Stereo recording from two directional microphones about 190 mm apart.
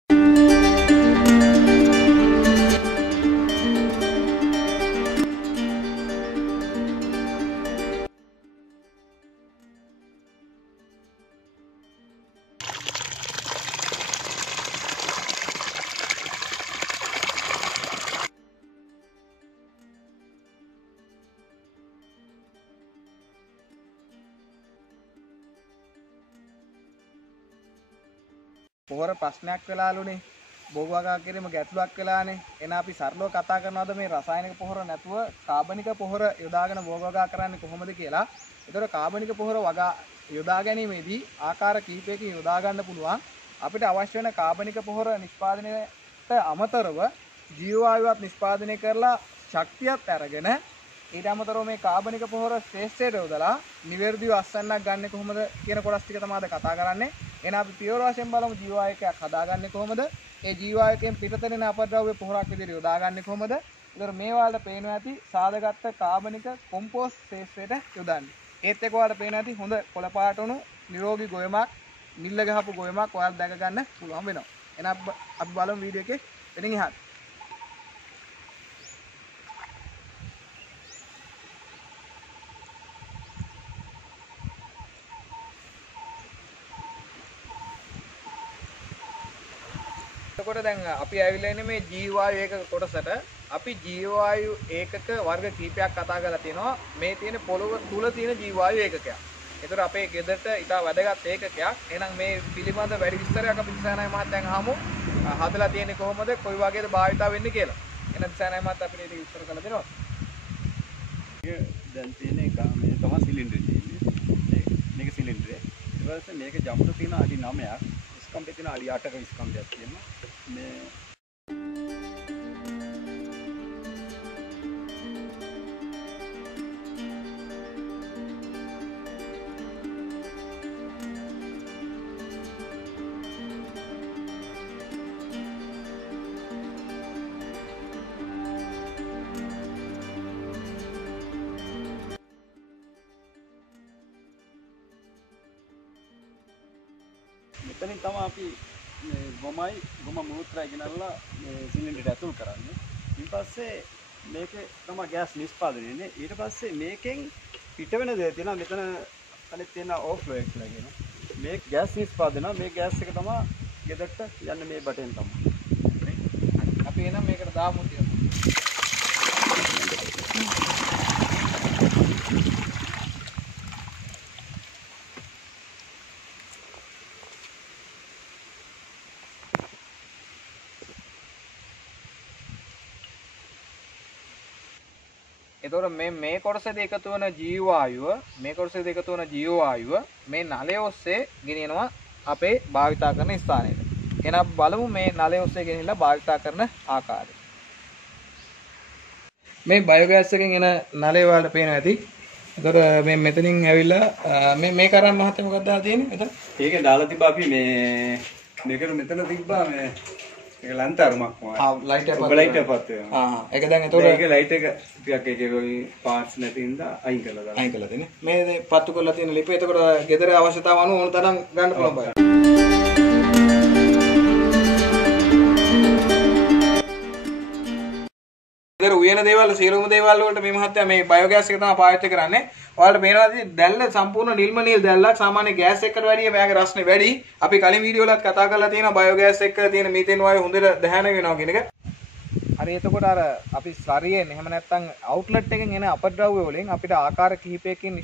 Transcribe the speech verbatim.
පොර ප්‍රශ්නයක් වෙලාලුනේ බෝගවගා කිරීම ගැටලුවක් වෙලානේ. එන අපි සරලව කතා කරනවාද මේ රසායනික පොහොර නැතුව කාබනික පොහොර යොදාගෙන බෝගවගා කරන්නේ කොහොමද කියලා. ඒතර කාබනික පොහොර වගා යොදා ගැනීමේදී ආකාර කීපයකින් යොදා ගන්න පුළුවන්. අපිට අවශ්‍ය වෙන කාබනික පොහොර නිෂ්පාදනයට අමතරව ජීව වායුවත් නිෂ්පාදනය කරලා ශක්තියත් අරගෙන ඊට අමතරව මේ කාබනික පොහොර ශ්‍රේෂ්ඨයට යොදලා නිවැරදිව අස්වැන්නක් ගන්න කොහොමද කියන කොටස් ටික තමයි අද කතා කරන්නේ. එහෙනම් අපි පියවර වශයෙන් බලමු ජීව වායකයක් හදාගන්නේ කොහොමද? ඒ ජීව වායකයෙන් පිටතෙන අපද්‍රව්‍ය පොහොරක් විදිහට යොදාගන්නේ කොහොමද? ඒතර මේ වලට පේනවා ඇති සාදගත්ත කාබනික කොම්පෝස්ට් ශ්‍රේෂ්ඨයට යොදන්නේ. ඒත් එක්ක වලට පේනවා ඇති හොඳ කොළ පාට උණු නිරෝගී ගොයමක් නිල්ල ගහපු ගොයමක් ඔයාලා දැක ගන්න පුළුවන් වෙනවා. එහෙනම් අපි බලමු වීඩියෝ එකේ එතනින් එහාට. එතකොට දැන් අපි ඇවිල්ලා ඉන්නේ මේ ජීව වායු ඒකක කොටසට. අපි ජීව වායු ඒකක වර්ග කීපයක් කතා කරලා තියෙනවා. මේ තියෙන පොළොව තුල තියෙන ජීව වායු ඒකකයක්. ඒතර අපේ ගෙදරට ඉතා වැදගත් ඒකකයක්. එහෙනම් මේ පිළිබඳ වැඩි විස්තරයක් අපි දිසානාය මහත්තයන් අහමු. හදලා තියෙන්නේ කොහොමද? කොයි වගේද භාවිතා වෙන්නේ කියලා. එහෙනම් දිසානාය මහත්තයා අපිට ඒක විස්තර කරලා දෙනවා. මේක දැන් තියෙන එක මේ තමයි සිලින්ඩරේ තියෙන්නේ. මේක සිලින්ඩරේ. ඊට පස්සේ මේක ජම්බු තියෙන අඩි නවයක්. ස්කම්පේ තියෙන අඩි අටක ස්කම්පයක් තියෙනවා. මේ මෙතනින් තමයි අපි මේ ගොමයි ගොම මූත්‍රා ගෙනල්ලා මේ සිලින්ඩරයට ඇතුල් කරන්නේ. ඊට පස්සේ මේකේ තමයි ගෑස් නිෂ්පාදනය වෙන්නේ. ඊට පස්සේ මේකෙන් පිට වෙන දේ තියෙනවා. මෙතන අනිත් තියෙන ඕවර්ෆ්ලෝ එක කියලා කියනවා. මේ ගෑස් නිෂ්පාදනය මේ ගෑස් එක තමයි ගෙදරට යන්නේ මේ බටෙන් තමයි. අපි එනම් මේකට දාමු කියලා. එතකොට මේ මේ කොටසේදී එකතු වෙන ජීව වායුව මේ කොටසේදී එකතු වෙන ජීව වායුව මේ නලය ඔස්සේ ගෙනියනවා අපේ භාවිතා කරන ස්ථානයට. එහෙනම් බලමු මේ නලය ඔස්සේ ගෙනිහිලා භාවිතා කරන ආකාරය. මේ බයෝගෑස් එකෙන් එන නලය වලට පේනවා ඇති. එතකොට මේ මෙතනින් ඇවිල්ලා මේ මේ කරන් මහත්තයා මොකක්ද දාලා තියෙන්නේ? එතන ඒකේ දාලා තිබ්බා අපි මේ මේකට මෙතන තිබ්බා මේ ඒක ලන්තරමක් මොකක්ද? ආ ලයිට් එකක් පත් වෙනවා. ආ ඒක දැන් එතකොට ඒක ලයිට් එක ටිකක් ඒකේ ඔය පාර්ට්ස් නැති හින්දා අයින් කරලා දාලා. අයින් කරලා තියෙන්නේ. මේ පත්තු කරලා තියෙන ලිපේ එතකොට ගෙදර අවශ්‍යතාව අනුව ඕන තරම් ගන්න පුළුවන් බය. ගෙදර උයන දේවල් සියලුම දේවල් වලට මේ මහත්තයා මේ බයෝගෑස් එක තමයි පාවිච්චි කරන්නේ. ඔයාලට පේනවා දැල්ල සම්පූර්ණ නිල්ම නිල් දැල්ලක්. සාමාන්‍ය ගෑස් එකකට වැඩිය මෙයාගේ රස්නේ වැඩි. අපි කලින් වීඩියෝ වලත් කතා කරලා තියෙනවා බයෝගෑස් එක තියෙන මීතේන් වායුව හොඳට දහන වෙනවා කියන එක. හරි එතකොට අර අපි ශරීරයෙන් එහෙම නැත්නම් අවුට්ලට් එකෙන් එන අපද්‍රව්‍ය වලින් අපිට ආකාර කිහිපයකින්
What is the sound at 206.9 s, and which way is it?
A man's voice, 25° right (ahead or behind).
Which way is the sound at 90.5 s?
5° right (ahead or behind).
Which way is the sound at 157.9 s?
Centre (ahead or behind).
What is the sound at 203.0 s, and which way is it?
A man's voice, 45° right (ahead or behind).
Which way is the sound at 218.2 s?
40° right (ahead or behind).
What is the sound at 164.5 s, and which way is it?
Speech, 15° right (ahead or behind).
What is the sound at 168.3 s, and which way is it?
Water, centre (ahead or behind).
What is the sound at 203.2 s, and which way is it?
Speech, 65° right (ahead or behind).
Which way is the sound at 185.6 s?
5° left (ahead or behind).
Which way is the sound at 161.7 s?
10° right (ahead or behind).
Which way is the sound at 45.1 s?
10° right (ahead or behind).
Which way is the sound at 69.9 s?
15° right (ahead or behind).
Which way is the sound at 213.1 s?
45° right (ahead or behind).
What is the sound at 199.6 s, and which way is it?
A man's voice, 50° right (ahead or behind).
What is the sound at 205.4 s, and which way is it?
A man's voice, 50° right (ahead or behind).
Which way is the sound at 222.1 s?
Centre (ahead or behind).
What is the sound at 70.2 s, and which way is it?
Speech, 25° right (ahead or behind).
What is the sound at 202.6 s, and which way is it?
Speech, 35° right (ahead or behind).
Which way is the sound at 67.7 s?
25° right (ahead or behind).